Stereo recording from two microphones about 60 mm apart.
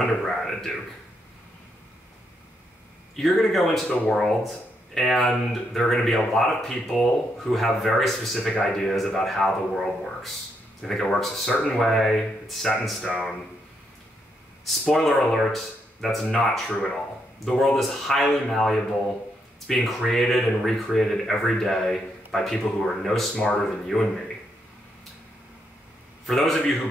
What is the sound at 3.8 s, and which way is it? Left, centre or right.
Speech, left.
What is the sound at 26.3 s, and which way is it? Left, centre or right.
Speech, centre.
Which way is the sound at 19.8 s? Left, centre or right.
Centre.